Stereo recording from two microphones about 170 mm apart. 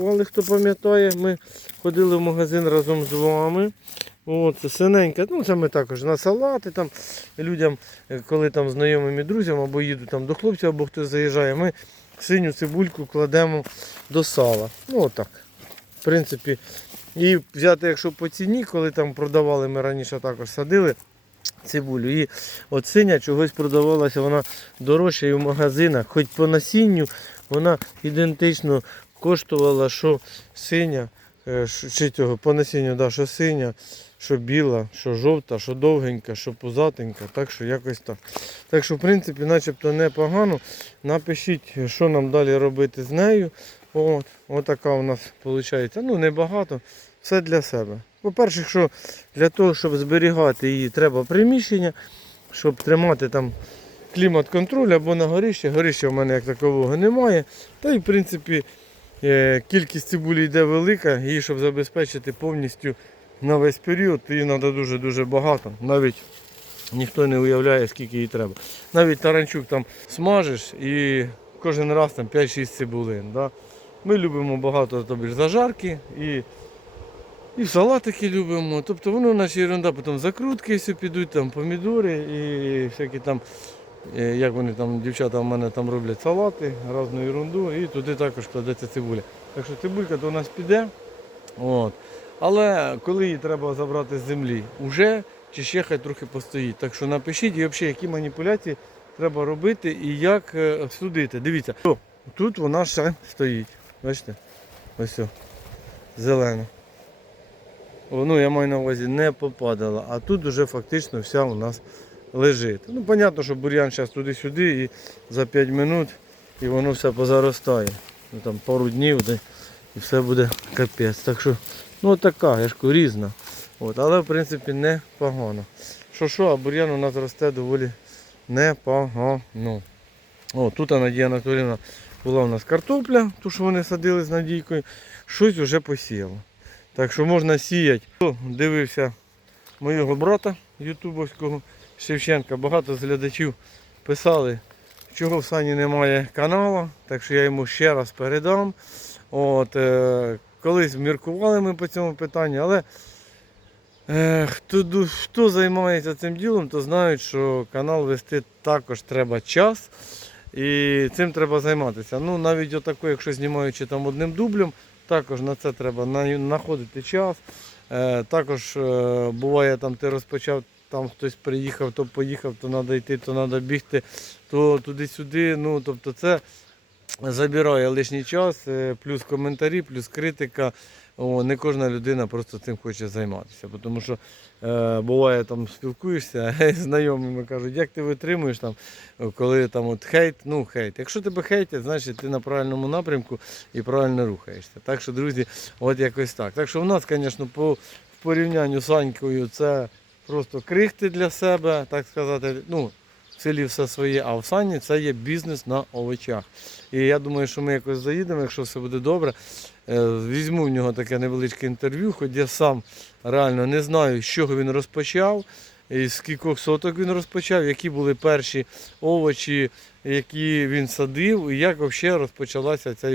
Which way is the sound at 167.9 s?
Centre (ahead or behind).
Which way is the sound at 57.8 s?
45° left (ahead or behind).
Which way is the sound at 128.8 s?
5° left (ahead or behind).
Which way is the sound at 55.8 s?
15° left (ahead or behind).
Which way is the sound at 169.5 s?
Centre (ahead or behind).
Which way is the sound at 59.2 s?
30° left (ahead or behind).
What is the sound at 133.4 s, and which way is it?
Speech, 10° left (ahead or behind).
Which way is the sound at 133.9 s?
20° left (ahead or behind).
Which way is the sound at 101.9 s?
20° left (ahead or behind).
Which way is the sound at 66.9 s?
30° left (ahead or behind).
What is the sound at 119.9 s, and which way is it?
Speech, 15° left (ahead or behind).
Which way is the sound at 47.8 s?
5° left (ahead or behind).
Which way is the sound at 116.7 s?
25° left (ahead or behind).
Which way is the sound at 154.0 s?
5° left (ahead or behind).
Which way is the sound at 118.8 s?
25° left (ahead or behind).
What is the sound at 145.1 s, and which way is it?
Speech, 15° left (ahead or behind).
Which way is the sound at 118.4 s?
5° left (ahead or behind).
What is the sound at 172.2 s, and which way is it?
Speech, 10° left (ahead or behind).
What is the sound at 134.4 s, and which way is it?
Speech, 5° left (ahead or behind).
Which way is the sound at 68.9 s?
20° left (ahead or behind).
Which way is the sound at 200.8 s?
Centre (ahead or behind).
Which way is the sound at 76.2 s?
10° left (ahead or behind).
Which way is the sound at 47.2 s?
15° left (ahead or behind).